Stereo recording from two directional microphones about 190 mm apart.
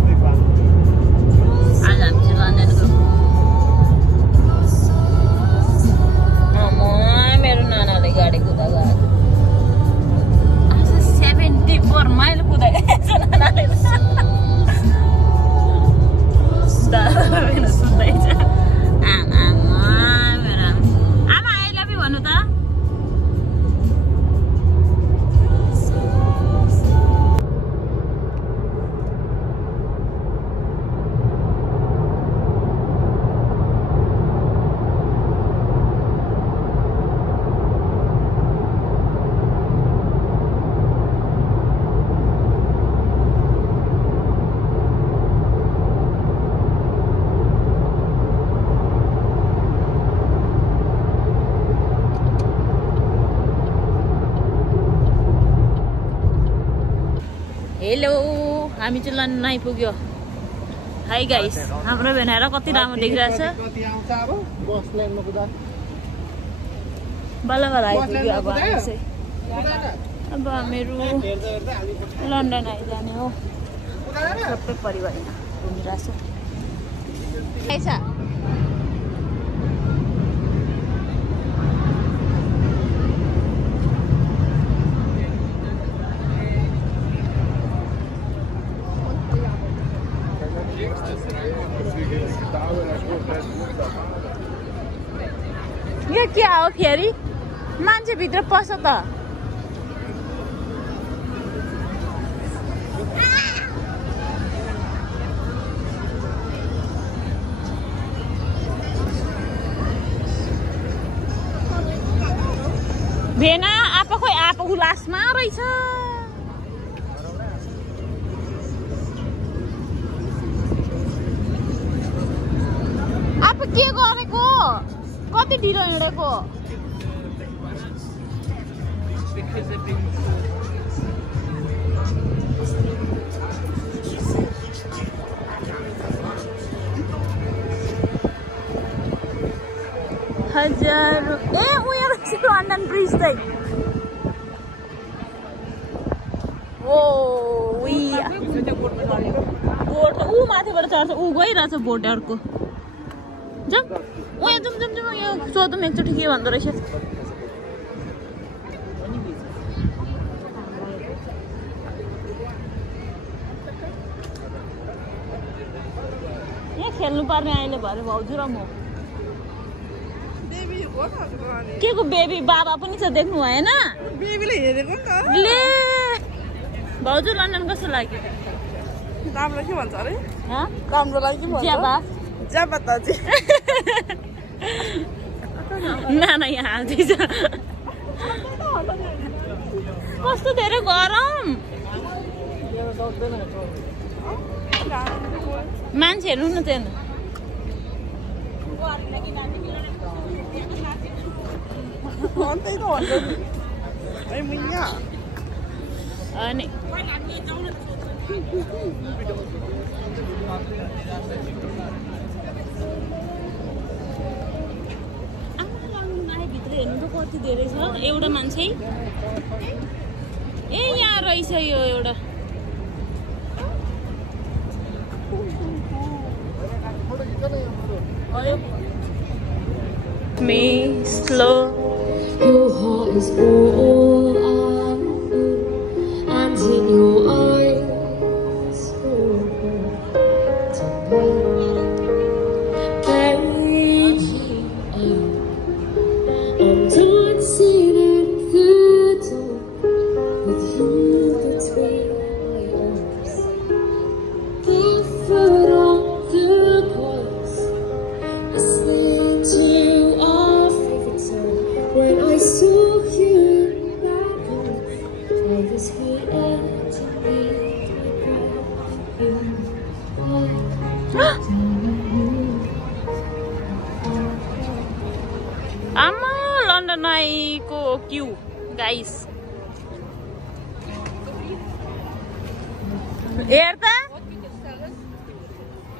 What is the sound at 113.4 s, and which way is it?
Speech, centre (ahead or behind).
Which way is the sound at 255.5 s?
20° right (ahead or behind).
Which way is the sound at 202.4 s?
25° left (ahead or behind).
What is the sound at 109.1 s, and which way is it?
Vehicle, 60° right (ahead or behind).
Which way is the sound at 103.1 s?
45° right (ahead or behind).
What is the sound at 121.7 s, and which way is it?
Vehicle, 60° right (ahead or behind).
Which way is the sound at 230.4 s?
10° right (ahead or behind).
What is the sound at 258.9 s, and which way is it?
Music, 15° left (ahead or behind).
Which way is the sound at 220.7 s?
30° right (ahead or behind).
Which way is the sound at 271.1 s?
20° right (ahead or behind).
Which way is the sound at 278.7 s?
5° right (ahead or behind).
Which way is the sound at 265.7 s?
35° left (ahead or behind).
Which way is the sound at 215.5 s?
35° right (ahead or behind).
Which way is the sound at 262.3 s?
50° left (ahead or behind).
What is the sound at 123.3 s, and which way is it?
Speech, 20° right (ahead or behind).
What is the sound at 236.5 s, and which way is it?
Music, 35° right (ahead or behind).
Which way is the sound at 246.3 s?
35° left (ahead or behind).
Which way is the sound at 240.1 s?
25° right (ahead or behind).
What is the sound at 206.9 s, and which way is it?
Speech, 30° right (ahead or behind).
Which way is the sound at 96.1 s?
10° right (ahead or behind).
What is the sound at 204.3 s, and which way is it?
Speech, 15° left (ahead or behind).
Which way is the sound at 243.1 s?
5° left (ahead or behind).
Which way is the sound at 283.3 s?
15° right (ahead or behind).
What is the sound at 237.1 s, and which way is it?
Music, 65° right (ahead or behind).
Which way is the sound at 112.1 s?
55° right (ahead or behind).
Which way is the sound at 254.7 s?
30° left (ahead or behind).